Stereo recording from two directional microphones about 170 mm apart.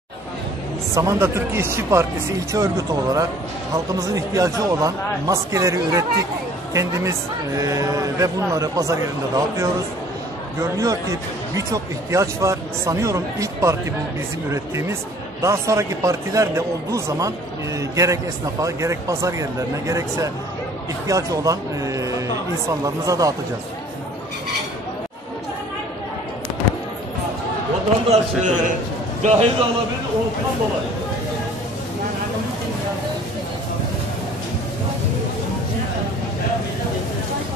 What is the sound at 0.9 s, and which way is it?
A man's voice, 15° right (ahead or behind).